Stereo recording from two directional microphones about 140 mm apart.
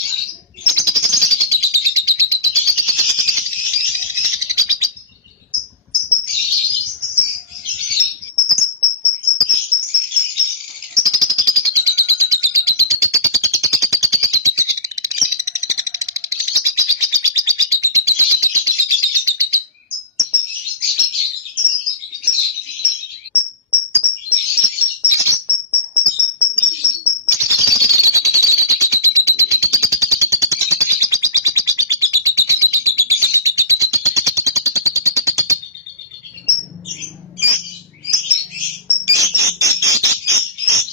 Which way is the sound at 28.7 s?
20° right (ahead or behind).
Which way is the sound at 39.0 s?
25° right (ahead or behind).